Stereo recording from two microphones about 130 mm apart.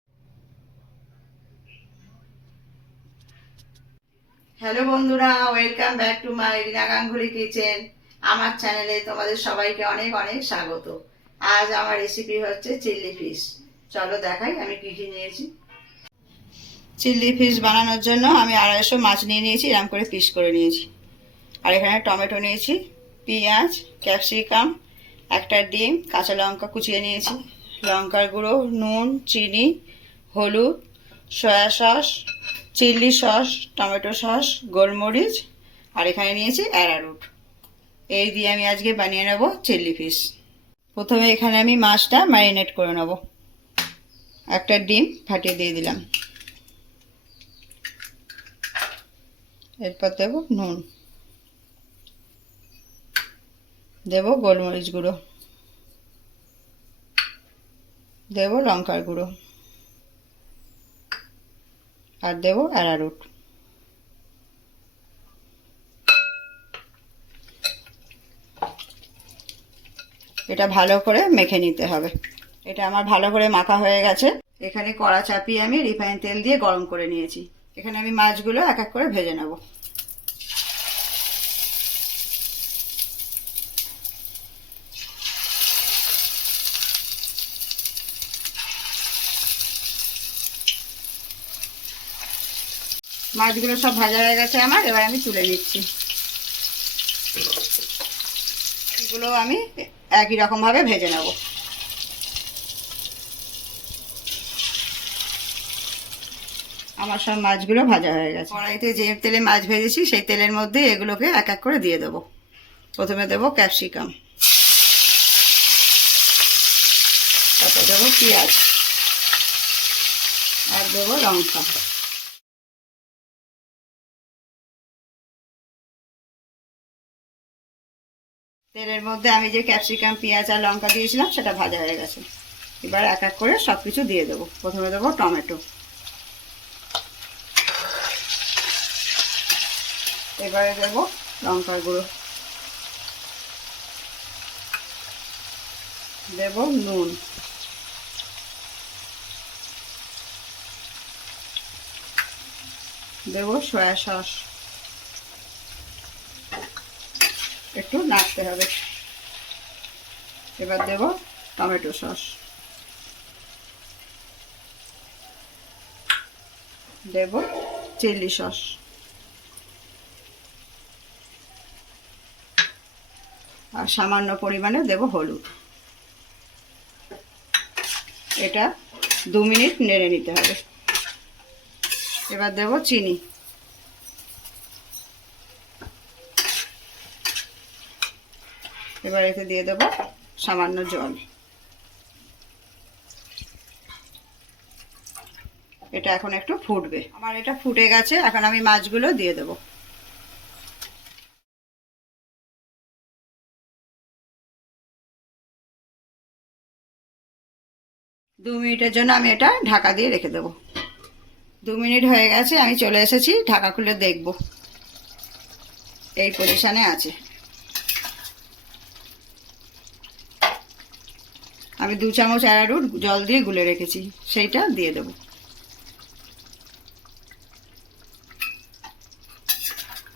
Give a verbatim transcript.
Hello বন্ধুরা, welcome back to my Rina Ganguly kitchen. আমার চ্যানেলে তোমাদের সবাইকে অনেক অনেক স্বাগত। আজ আমার রেসিপি হচ্ছে চিলি ফিশ। চলো দেখাই আমি কী কী নিয়েছি। চিলি ফিশ বানানোর জন্য আমি আড়াইশো মাছ নিয়ে নিয়েছি, এরকম করে পিস করে নিয়েছি। আর এখানে টমেটো নিয়েছি, পেঁয়াজ, ক্যাপসিকাম, একটা ডিম, কাঁচা লঙ্কা কুচিয়ে নিয়েছি, লঙ্কার গুঁড়ো, নুন, চিনি, হলুদ, soya sauce, chilli sauce, tomato sauce, গোলমরিচ, আর এখানে নিয়েছি অ্যারারুট। এই দিয়ে আমি আজকে বানিয়ে নেব চিলি ফিশ। প্রথমে এখানে আমি মাছটা ম্যারিনেট করে নেব। একটা ডিম ফাটিয়ে দিয়ে দিলাম, এরপর দেব নুন, দেব গোলমরিচ গুঁড়ো, দেব লঙ্কার গুঁড়ো, আর দেব অ্যারারুট। এটা ভালো করে মেখে নিতে হবে। এটা আমার ভালো করে মাখা হয়ে গেছে। এখানে কড়া চাপিয়ে আমি রিফাইন তেল দিয়ে গরম করে নিয়েছি। এখানে আমি মাছগুলো এক এক করে ভেজে নেব। মাছগুলো সব ভাজা হয়ে গেছে আমার, এবার আমি তুলে নিচ্ছি। এগুলো আমি একই রকমভাবে ভেজে নেব। আমার সব মাছগুলো ভাজা হয়ে গেছে। কড়াইতে যে তেলে মাছ ভেজেছি সেই তেলের মধ্যে এগুলোকে এক এক করে দিয়ে দেবো। প্রথমে দেবো ক্যাপসিকাম, তারপর দেবো পেঁয়াজ, আর দেবো লঙ্কা, তেলের মধ্যে আমি যে ক্যাপসিকাম, পেঁয়াজ আর লঙ্কা দিয়েছিলাম সেটা ভাজা হয়ে গেছে। এবার এক এক করে সব কিছু দিয়ে দেবো। প্রথমে দেবো টমেটো, এবারে দেবো লঙ্কার গুঁড়ো, দেব নুন, দেব সয়া সস। একটু নাড়তে হবে। এবার দেব টমেটো সস, দেব চিলি সস, আর সামান্য পরিমাণে দেব হলুদ। এটা দু মিনিট নেড়ে নিতে হবে। এবার দেব চিনি, এবার এতে দিয়ে দেবো সামান্য জল। এটা এখন একটু ফুটবে। আমার এটা ফুটে গেছে, এখন আমি মাছগুলো দিয়ে দেবো। দু মিনিটের জন্য আমি এটা ঢাকা দিয়ে রেখে দেবো। দু মিনিট হয়ে গেছে, আমি চলে এসেছি। ঢাকা খুলে দেখব, এই পজিশনে আছে। আমি দু চামচ অ্যারারুট জল দিয়ে গুলে রেখেছি, সেইটা দিয়ে দেব।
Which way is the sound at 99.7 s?
90° right.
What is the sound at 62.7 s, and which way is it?
Speech, 50° right (ahead or behind).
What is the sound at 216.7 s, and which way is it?
Speech, 85° right.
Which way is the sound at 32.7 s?
50° right (ahead or behind).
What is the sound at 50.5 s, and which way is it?
Speech, 65° right (ahead or behind).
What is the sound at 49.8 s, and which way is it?
Speech, 85° right.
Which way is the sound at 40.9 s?
45° right (ahead or behind).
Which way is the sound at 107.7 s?
90° right.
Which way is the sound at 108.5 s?
40° right (ahead or behind).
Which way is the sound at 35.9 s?
65° right (ahead or behind).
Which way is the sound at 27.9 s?
55° right (ahead or behind).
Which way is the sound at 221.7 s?
65° right (ahead or behind).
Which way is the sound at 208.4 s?
40° right (ahead or behind).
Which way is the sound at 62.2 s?
65° right (ahead or behind).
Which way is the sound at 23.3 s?
60° right (ahead or behind).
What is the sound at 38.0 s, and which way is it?
Speech, 90° right.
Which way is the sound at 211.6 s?
60° right (ahead or behind).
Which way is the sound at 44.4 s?
65° right (ahead or behind).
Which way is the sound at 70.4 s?
50° right (ahead or behind).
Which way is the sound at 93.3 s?
30° right (ahead or behind).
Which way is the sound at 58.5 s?
55° right (ahead or behind).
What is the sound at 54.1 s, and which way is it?
Speech, 65° right (ahead or behind).